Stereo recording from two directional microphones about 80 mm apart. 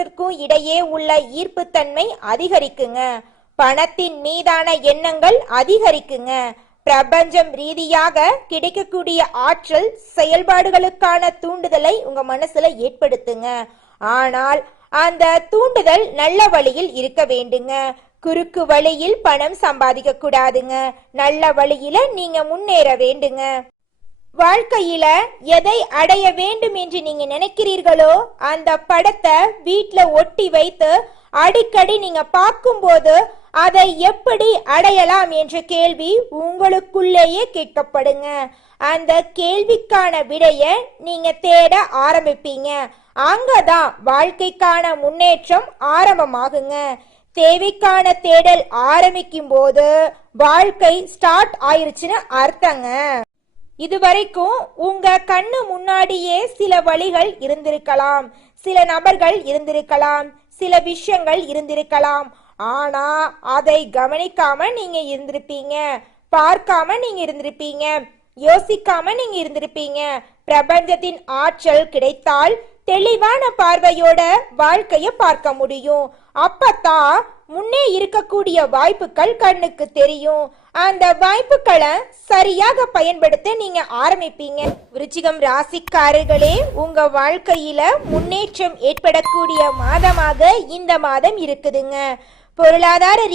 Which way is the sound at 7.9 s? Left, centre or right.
Centre.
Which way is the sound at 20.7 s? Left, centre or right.
Left.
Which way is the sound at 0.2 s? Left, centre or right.
Centre.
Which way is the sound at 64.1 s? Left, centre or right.
Centre.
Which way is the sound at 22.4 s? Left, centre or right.
Left.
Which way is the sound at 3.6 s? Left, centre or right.
Centre.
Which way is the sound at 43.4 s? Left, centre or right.
Centre.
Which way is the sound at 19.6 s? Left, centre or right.
Centre.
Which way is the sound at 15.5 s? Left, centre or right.
Left.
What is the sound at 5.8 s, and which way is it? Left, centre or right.
Speech, left.